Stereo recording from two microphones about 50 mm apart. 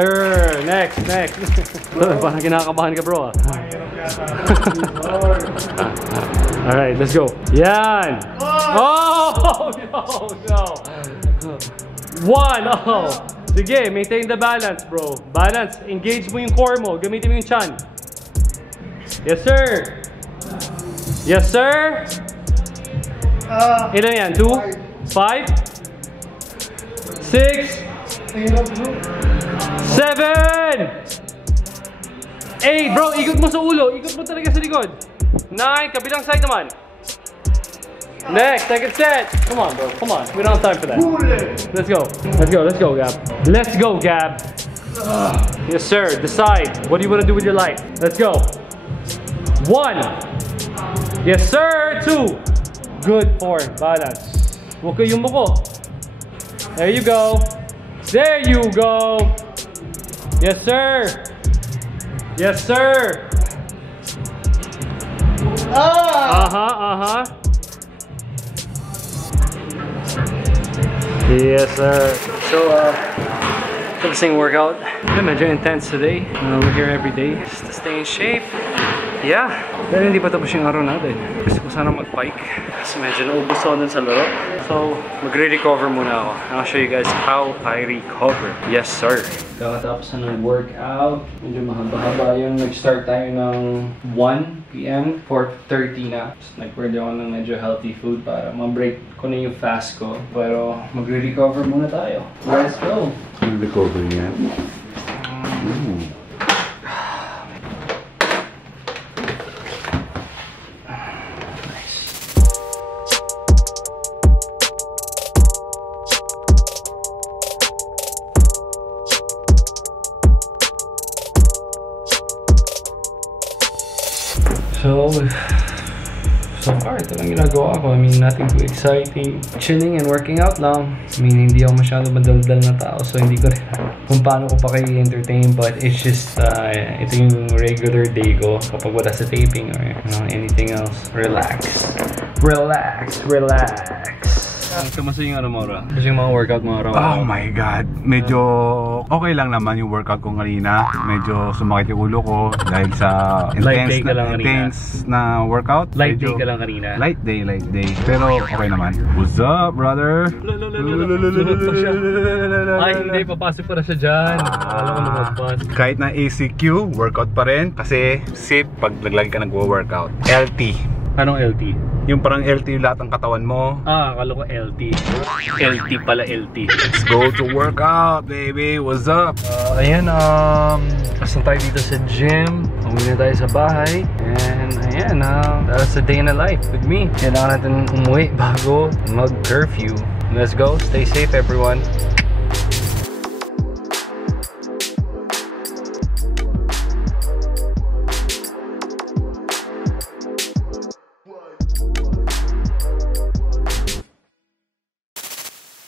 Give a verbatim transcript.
Sir, next, next. Parang kinakabahan ka bro ah. Alright, let's go. Yan! Oh! No, no! One! Oh! Sige, maintain the balance bro. Balance. Engage mo yung core mo. Gamitin mo yung chan. Yes sir! Yes sir! Ilan yan? Two? Five? Six? Seven! Eight! Bro, ikot mo sa ulo. Ikot mo talaga sa likod. Nine! Kabilang side naman. Next, second set. Come on, bro. Come on. We don't have time for that. Let's go. Let's go. Let's go, Gab. Let's go, Gab. Yes, sir. Decide. What do you want to do with your life? Let's go. One. Yes, sir. Two. Good. Four. Balance. Huwag kayong muko. There you go. There you go. Yes, sir. Yes, sir. Ah. Uh-huh, uh-huh. Yes, sir. So, uh, focusing workout. Been medyo intense today. Uh, we're here every day just to stay in shape. Yeah. Pero hindi pa tapos yung araw natin. Gusto ko sana mag-bike. Kasi medyo naubos ako dun sa laro. So, magre-recover muna ako. I'll show you guys how I recover. Yes, sir. Kakatapos na nag-workout. Medyo mahaba-haba yung nag-start tayo ng one P M four thirty na. So, nag-pwede ako ng medyo healthy food para ma-break ko na yung fast ko. Pero magre-recover muna tayo. Let's go. Yung recover niya. Mm. So, so far, ito lang ginagawa ko. I mean, nothing too exciting. Chilling and working out lang. I mean, hindi ako masyado madaldal na tao, so hindi ko rin kung paano ko pa kayo entertain. But it's just, uh, ito yung regular day ko kapag wala sa taping or you know, anything else. Relax. Relax. Relax. Kamusta yung ano mo, Ra? Kasi yung mga workout mo, Ra? Oh my God! Medyo okay lang naman yung workout ko kanina. Medyo sumakit yung ulo ko dahil sa intense na, intense na workout. Light day ka lang kanina? Light day, light day. Pero okay naman. What's up, brother? Sunod pa siya. Ay, hindi. Papasok pa na siya dyan. Alam ko lumagpas. Kahit na A C Q, workout pa rin. Kasi safe pag naglagi ka nag-workout. L T. Anong L T? Yung parang L T yung lahat ng katawan mo. Ah, akala ko L T. L T pala L T. Let's go to workout, baby. What's up? Uh, ayan, um, kasama tayo dito sa gym. Umuwi na tayo sa bahay. And ayan, uh, that's a day in the life with me. Kailangan natin umuwi bago mag-curfew. Let's go. Stay safe, everyone.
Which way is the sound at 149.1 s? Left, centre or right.
Right.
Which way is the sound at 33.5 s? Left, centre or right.
Centre.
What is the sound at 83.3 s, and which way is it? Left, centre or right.
A man's voice, right.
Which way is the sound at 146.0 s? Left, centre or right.
Right.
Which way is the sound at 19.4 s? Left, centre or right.
Centre.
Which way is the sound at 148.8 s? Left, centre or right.
Right.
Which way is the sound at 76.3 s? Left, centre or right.
Right.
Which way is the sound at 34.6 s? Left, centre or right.
Centre.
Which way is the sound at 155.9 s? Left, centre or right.
Right.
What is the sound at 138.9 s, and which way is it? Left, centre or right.
Speech, centre.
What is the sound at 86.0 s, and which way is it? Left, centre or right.
A man's voice, right.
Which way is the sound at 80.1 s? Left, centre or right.
Centre.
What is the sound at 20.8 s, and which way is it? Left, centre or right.
Music, centre.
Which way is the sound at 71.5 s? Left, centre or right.
Centre.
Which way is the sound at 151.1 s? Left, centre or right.
Right.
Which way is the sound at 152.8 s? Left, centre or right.
Centre.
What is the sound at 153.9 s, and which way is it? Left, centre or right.
Speech, right.